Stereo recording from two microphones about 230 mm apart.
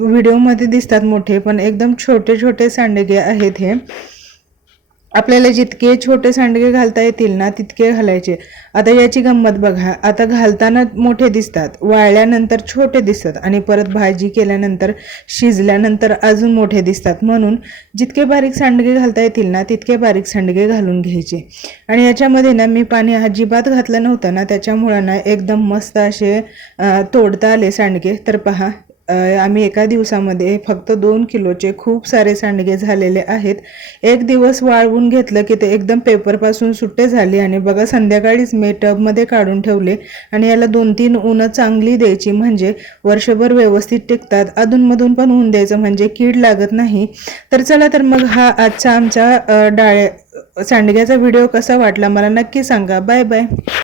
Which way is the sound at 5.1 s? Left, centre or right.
Right.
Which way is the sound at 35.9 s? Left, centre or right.
Right.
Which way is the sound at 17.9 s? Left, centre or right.
Right.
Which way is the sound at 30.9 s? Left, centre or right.
Right.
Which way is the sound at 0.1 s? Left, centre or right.
Right.